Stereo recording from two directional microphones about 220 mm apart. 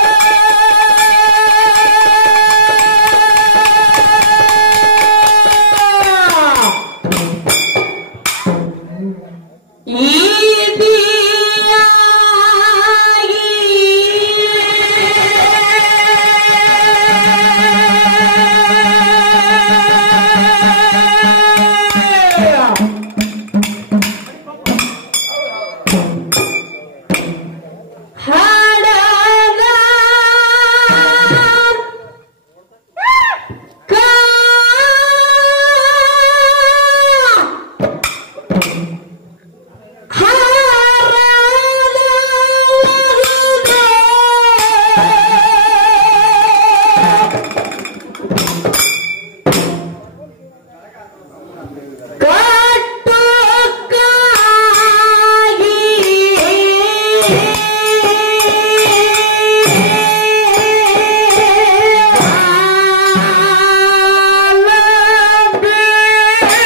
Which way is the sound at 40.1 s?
50° right (ahead or behind).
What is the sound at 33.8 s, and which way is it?
Singing, 50° right (ahead or behind).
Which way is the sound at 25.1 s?
5° left (ahead or behind).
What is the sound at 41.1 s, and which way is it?
Music, 45° right (ahead or behind).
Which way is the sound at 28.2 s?
50° right (ahead or behind).